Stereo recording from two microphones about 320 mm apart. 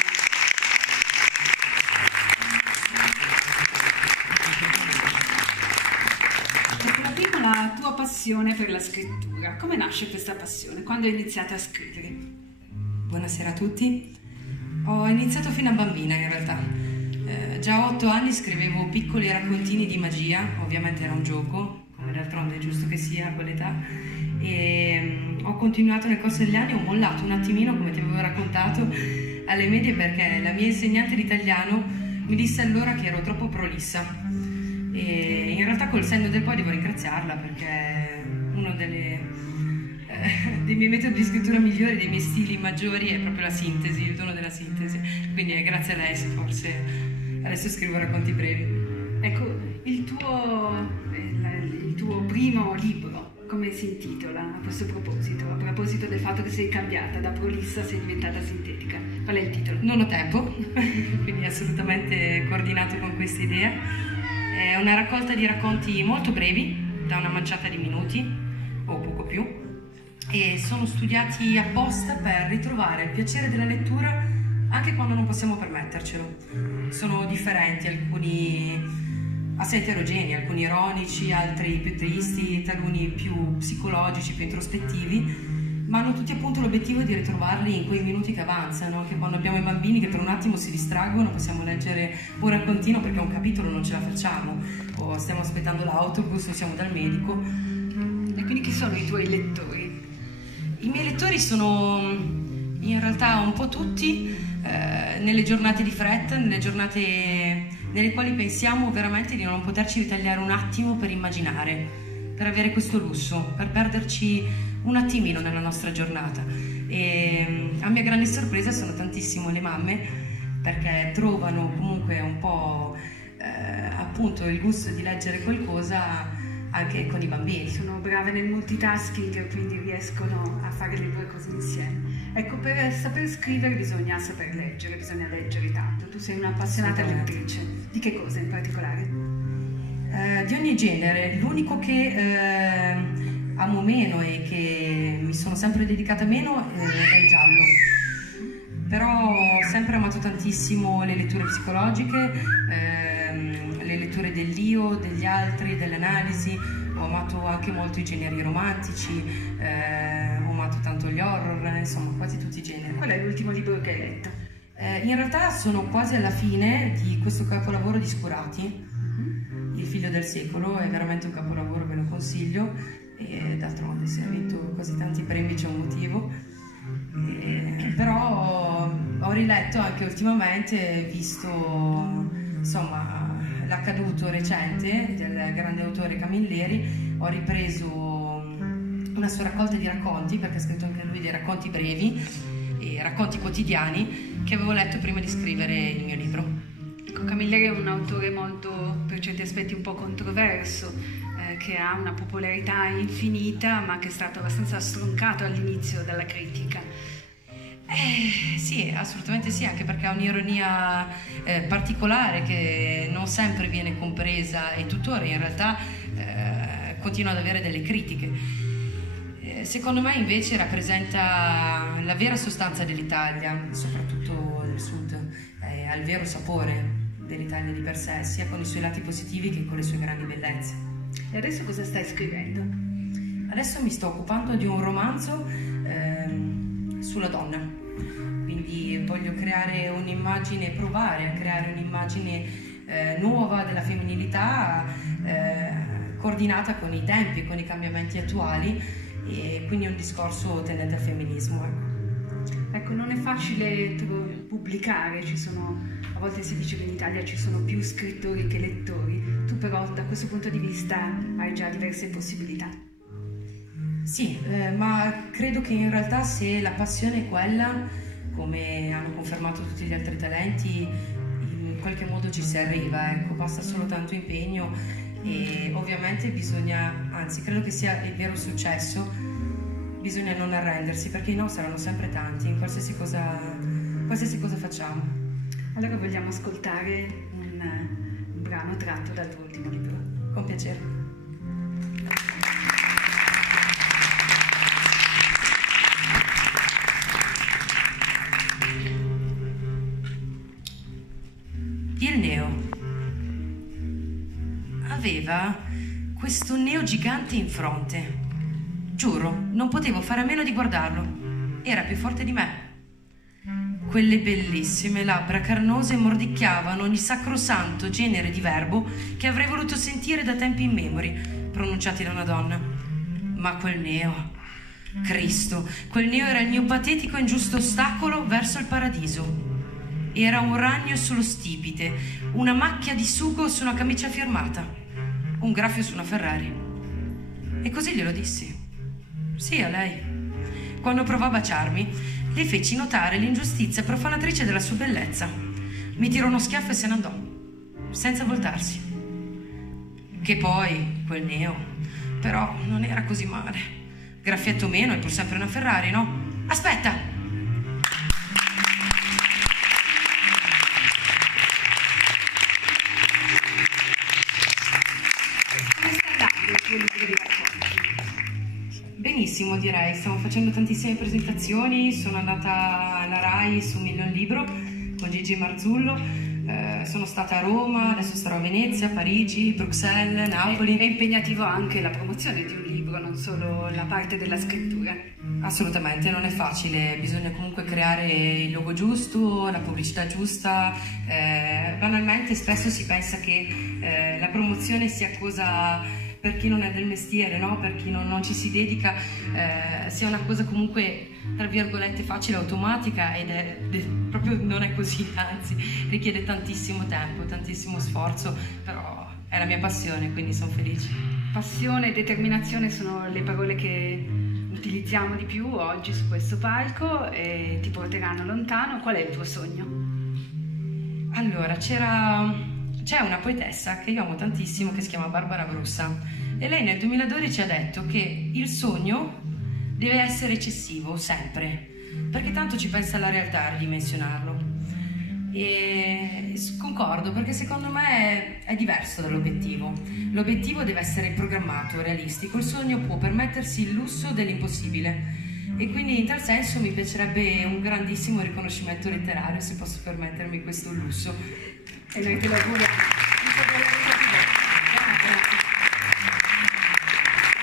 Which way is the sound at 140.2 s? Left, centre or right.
Left.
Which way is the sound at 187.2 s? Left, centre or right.
Left.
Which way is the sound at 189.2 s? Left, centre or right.
Left.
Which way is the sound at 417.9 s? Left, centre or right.
Centre.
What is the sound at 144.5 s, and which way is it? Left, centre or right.
A woman's voice, left.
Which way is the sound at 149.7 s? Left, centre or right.
Left.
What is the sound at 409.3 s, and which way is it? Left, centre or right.
Speech, centre.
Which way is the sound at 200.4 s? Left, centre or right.
Left.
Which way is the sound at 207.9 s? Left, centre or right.
Left.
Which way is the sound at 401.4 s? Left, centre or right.
Centre.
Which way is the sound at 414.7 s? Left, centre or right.
Centre.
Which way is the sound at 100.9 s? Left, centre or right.
Centre.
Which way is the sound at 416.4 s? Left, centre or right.
Centre.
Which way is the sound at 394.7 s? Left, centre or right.
Centre.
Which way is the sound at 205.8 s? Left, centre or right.
Left.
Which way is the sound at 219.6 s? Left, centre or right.
Left.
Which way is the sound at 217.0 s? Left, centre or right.
Left.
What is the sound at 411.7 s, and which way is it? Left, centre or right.
A woman's voice, centre.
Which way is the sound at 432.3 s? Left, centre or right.
Centre.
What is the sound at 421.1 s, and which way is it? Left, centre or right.
A woman's voice, centre.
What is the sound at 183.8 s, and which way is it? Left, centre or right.
Speech, left.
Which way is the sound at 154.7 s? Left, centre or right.
Left.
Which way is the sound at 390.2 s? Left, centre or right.
Centre.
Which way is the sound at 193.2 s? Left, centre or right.
Left.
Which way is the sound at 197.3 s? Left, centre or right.
Left.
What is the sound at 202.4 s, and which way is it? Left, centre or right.
Speech, left.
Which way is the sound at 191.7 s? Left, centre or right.
Left.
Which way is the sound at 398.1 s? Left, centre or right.
Centre.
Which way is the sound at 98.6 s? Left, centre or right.
Left.